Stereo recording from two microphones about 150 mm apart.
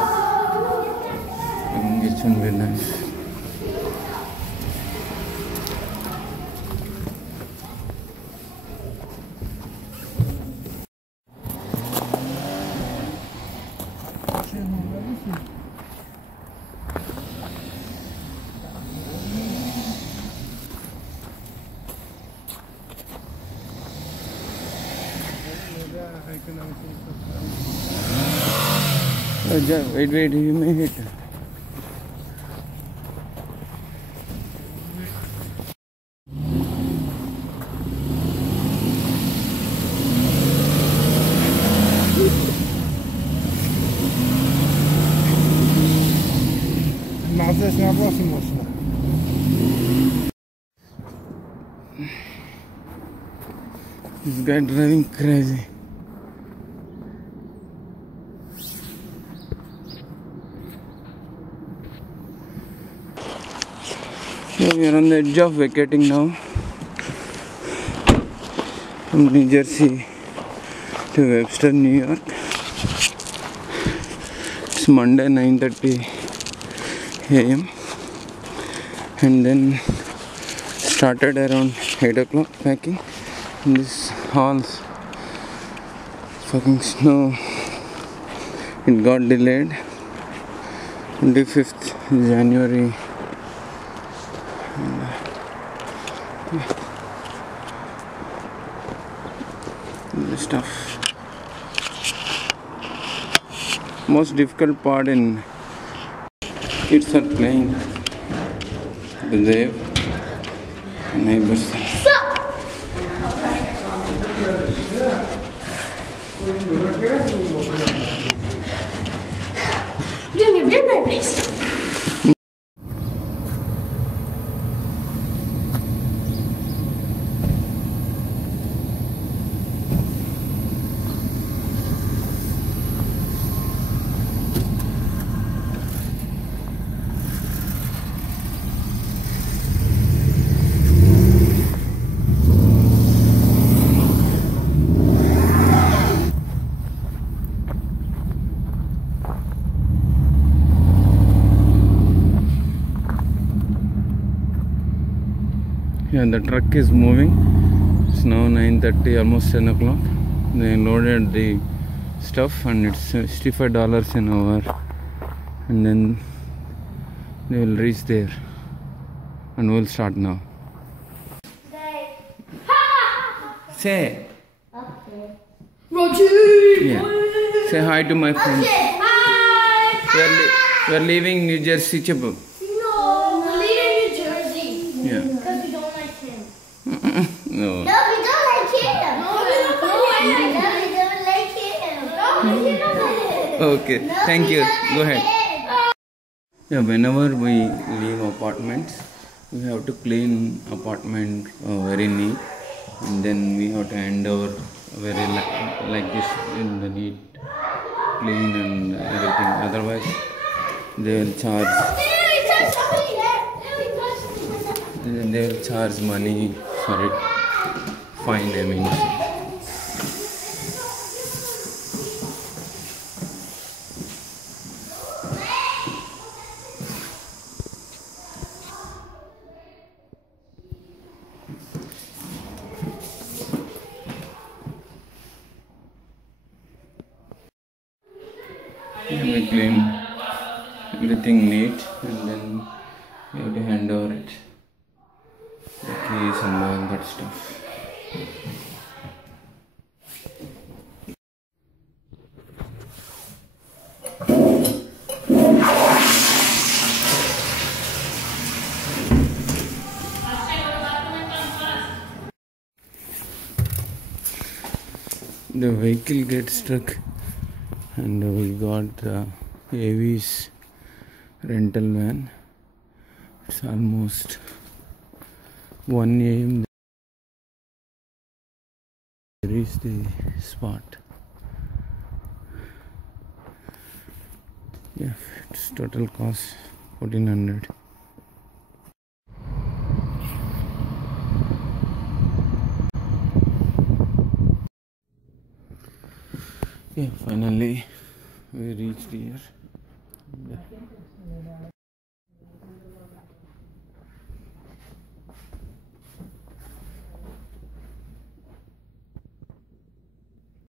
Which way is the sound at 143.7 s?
10° left (ahead or behind).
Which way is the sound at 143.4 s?
30° left (ahead or behind).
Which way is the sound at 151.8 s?
25° left (ahead or behind).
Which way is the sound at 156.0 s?
5° left (ahead or behind).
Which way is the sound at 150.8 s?
10° left (ahead or behind).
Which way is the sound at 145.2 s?
70° left (ahead or behind).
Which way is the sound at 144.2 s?
45° left (ahead or behind).